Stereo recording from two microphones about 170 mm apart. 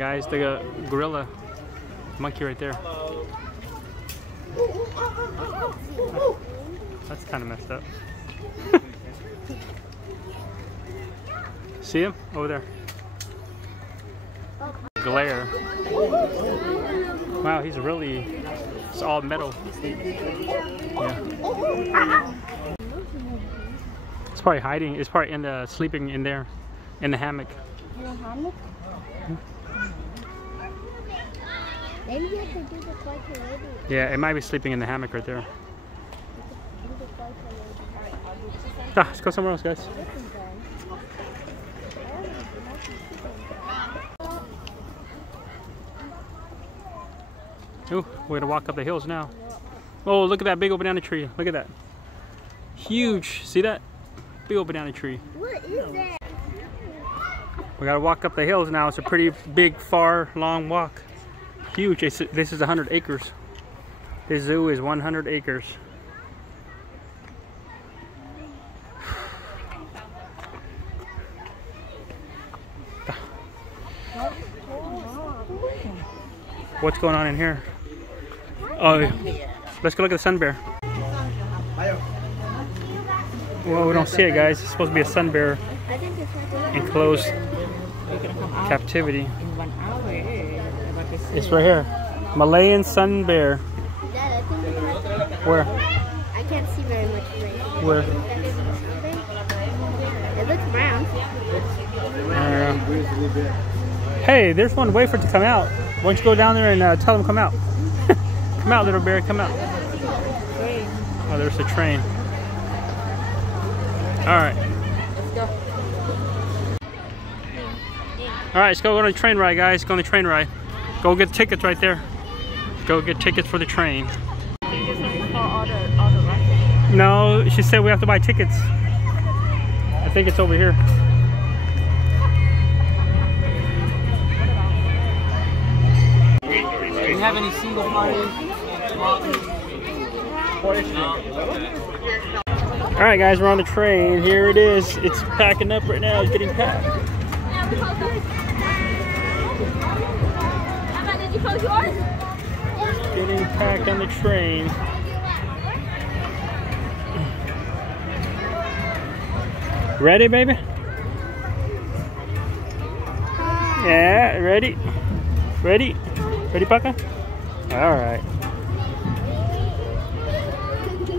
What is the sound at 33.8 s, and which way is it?
Speech, 5° right (ahead or behind).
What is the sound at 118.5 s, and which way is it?
Speech, 30° right (ahead or behind).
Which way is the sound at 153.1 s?
25° right (ahead or behind).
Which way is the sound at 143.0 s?
5° left (ahead or behind).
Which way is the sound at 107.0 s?
20° right (ahead or behind).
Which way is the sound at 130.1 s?
35° right (ahead or behind).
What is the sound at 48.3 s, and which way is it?
Speech, 10° left (ahead or behind).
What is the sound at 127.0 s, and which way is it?
Speech, centre (ahead or behind).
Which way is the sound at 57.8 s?
20° right (ahead or behind).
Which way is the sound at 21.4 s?
10° left (ahead or behind).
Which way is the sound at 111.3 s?
10° right (ahead or behind).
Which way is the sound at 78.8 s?
15° right (ahead or behind).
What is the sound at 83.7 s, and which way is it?
Speech, 15° right (ahead or behind).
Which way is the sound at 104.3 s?
10° right (ahead or behind).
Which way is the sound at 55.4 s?
65° left (ahead or behind).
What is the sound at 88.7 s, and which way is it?
Speech, 5° right (ahead or behind).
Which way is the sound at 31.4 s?
90° right.